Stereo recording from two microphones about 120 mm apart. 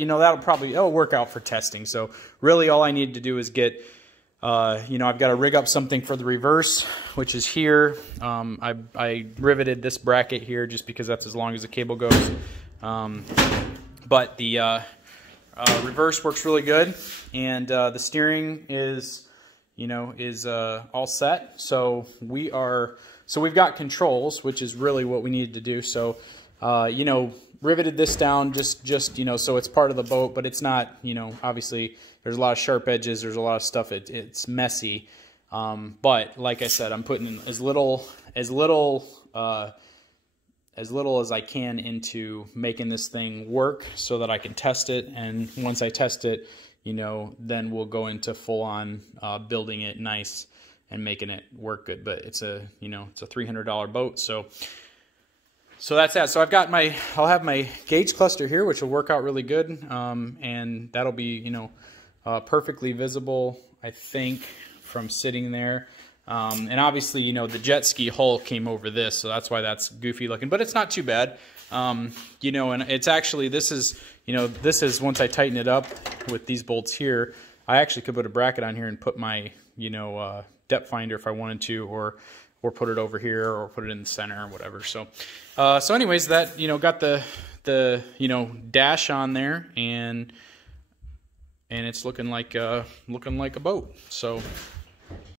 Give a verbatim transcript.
you know, that'll probably, that'll work out for testing. So really all I need to do is get, uh, you know, I've got to rig up something for the reverse, which is here. Um, I, I riveted this bracket here just because that's as long as the cable goes. Um, but the uh, uh, reverse works really good, and uh, the steering is, you know, is uh, all set. So we are, so we've got controls, which is really what we needed to do. So, uh, you know, riveted this down just, just, you know, so it's part of the boat, but it's not, you know, obviously there's a lot of sharp edges, there's a lot of stuff, it, it's messy. Um, but like I said, I'm putting as little, as little, uh, as little as I can into making this thing work so that I can test it. And once I test it, you know, then we'll go into full on, uh, building it nice and making it work good. But it's a, you know, it's a three hundred dollar boat. So, So that's that. So I've got my, I'll have my gauge cluster here, which will work out really good. Um, and that'll be, you know, uh, perfectly visible, I think, from sitting there. Um, and obviously, you know, the jet ski hull came over this, so that's why that's goofy looking, but it's not too bad. Um, you know, and it's actually, this is, you know, this is, once I tighten it up with these bolts here, I actually could put a bracket on here and put my, you know, uh, depth finder if I wanted to, or or put it over here, or put it in the center, or whatever. So, uh, so anyways, that, you know, got the, the, you know, dash on there, and, and it's looking like, uh, looking like a boat. So,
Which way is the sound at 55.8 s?
5° left (ahead or behind).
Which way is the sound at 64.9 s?
65° left (ahead or behind).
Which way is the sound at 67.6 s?
10° left (ahead or behind).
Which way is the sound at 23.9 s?
35° left (ahead or behind).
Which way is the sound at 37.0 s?
45° left (ahead or behind).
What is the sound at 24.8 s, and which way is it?
Speech, 25° left (ahead or behind).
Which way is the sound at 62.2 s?
35° left (ahead or behind).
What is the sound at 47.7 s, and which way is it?
A man's voice, 35° left (ahead or behind).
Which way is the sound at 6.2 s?
25° left (ahead or behind).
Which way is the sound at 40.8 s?
30° left (ahead or behind).